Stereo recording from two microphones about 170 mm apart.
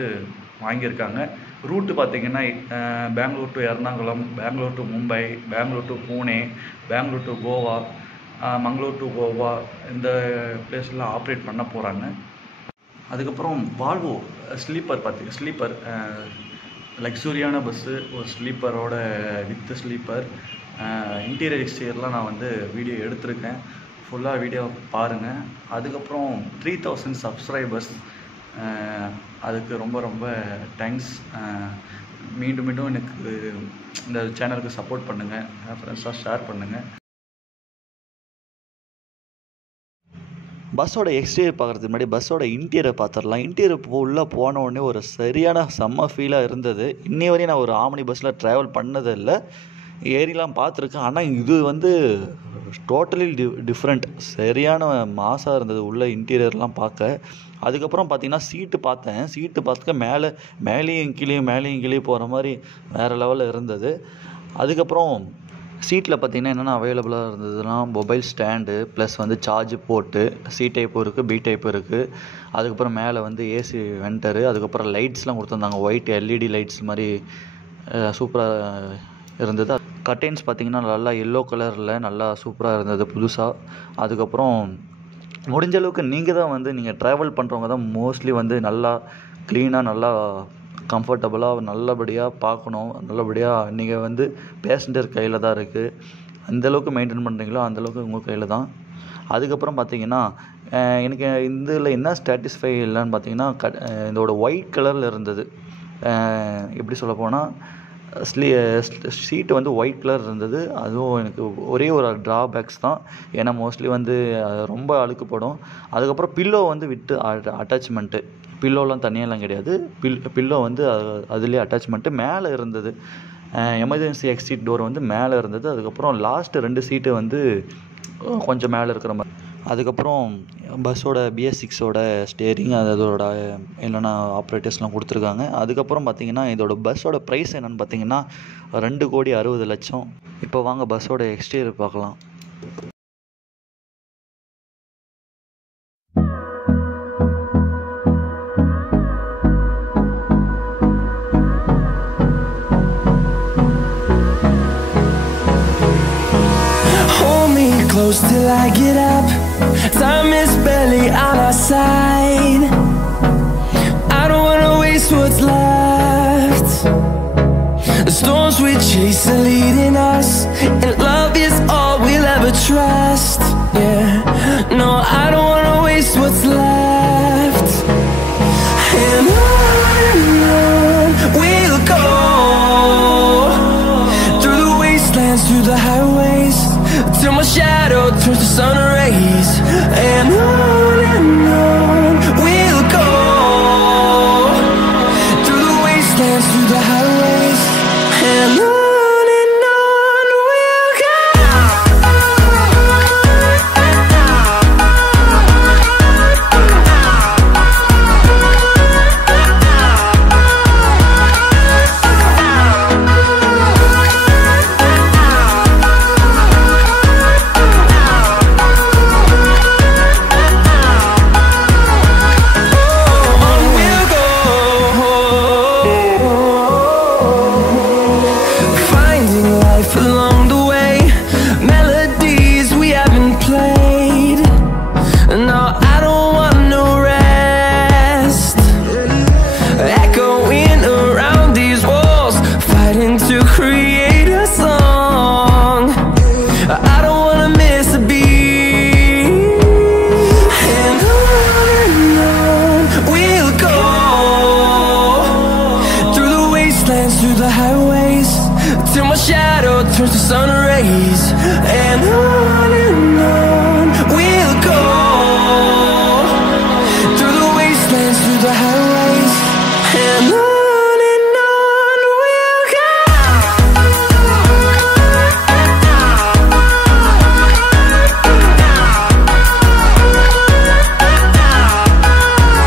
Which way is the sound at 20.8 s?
Centre (ahead or behind).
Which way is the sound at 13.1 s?
Centre (ahead or behind).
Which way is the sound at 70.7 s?
20° right (ahead or behind).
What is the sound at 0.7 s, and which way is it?
A man's voice, 10° right (ahead or behind).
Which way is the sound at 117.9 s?
25° right (ahead or behind).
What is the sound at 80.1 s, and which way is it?
Speech, 35° right (ahead or behind).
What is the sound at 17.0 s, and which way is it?
Speech, 5° right (ahead or behind).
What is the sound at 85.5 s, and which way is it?
A man's voice, 20° right (ahead or behind).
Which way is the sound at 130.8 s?
40° right (ahead or behind).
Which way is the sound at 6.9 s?
10° right (ahead or behind).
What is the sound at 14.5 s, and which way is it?
Speech, 5° right (ahead or behind).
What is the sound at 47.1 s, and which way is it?
A man's voice, 40° right (ahead or behind).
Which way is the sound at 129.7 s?
50° right (ahead or behind).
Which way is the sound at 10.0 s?
5° right (ahead or behind).